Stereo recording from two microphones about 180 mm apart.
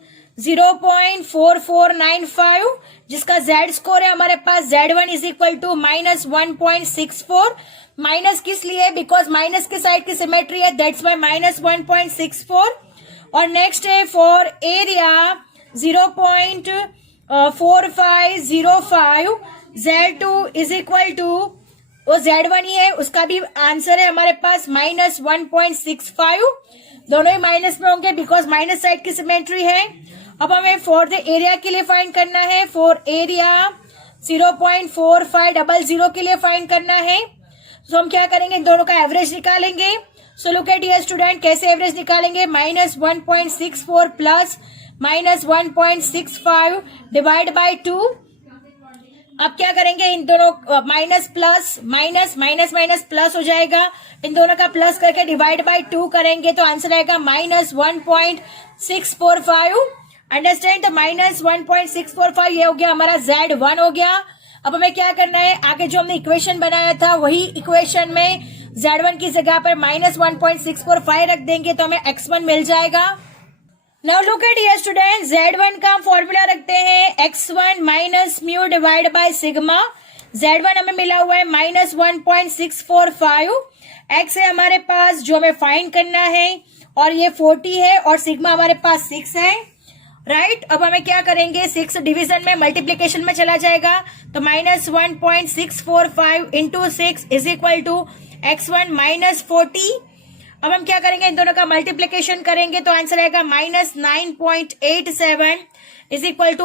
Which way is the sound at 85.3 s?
35° left (ahead or behind).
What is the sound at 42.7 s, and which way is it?
A woman's voice, 30° left (ahead or behind).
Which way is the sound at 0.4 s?
35° left (ahead or behind).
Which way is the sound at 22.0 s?
30° left (ahead or behind).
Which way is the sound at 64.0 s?
30° left (ahead or behind).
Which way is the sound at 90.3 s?
45° left (ahead or behind).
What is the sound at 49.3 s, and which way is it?
A woman's voice, 35° left (ahead or behind).